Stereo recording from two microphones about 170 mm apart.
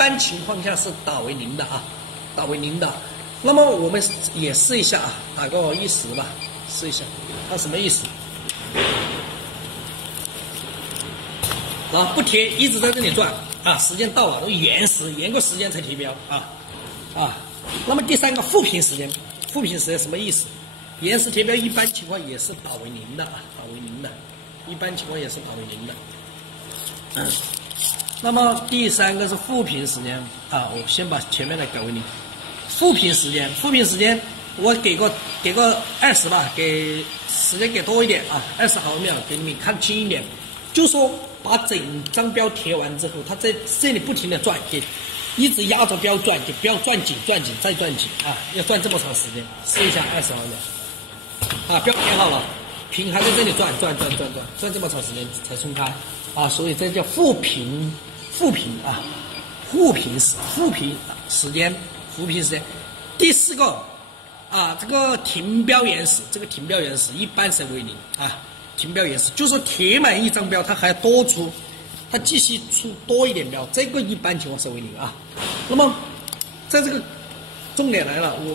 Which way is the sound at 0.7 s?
80° right.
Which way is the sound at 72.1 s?
60° right (ahead or behind).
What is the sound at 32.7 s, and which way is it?
Speech, 90° right.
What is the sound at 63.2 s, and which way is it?
Speech, 90° right.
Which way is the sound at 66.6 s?
70° right (ahead or behind).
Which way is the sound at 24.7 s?
90° right.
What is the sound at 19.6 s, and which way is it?
A man's voice, 85° right.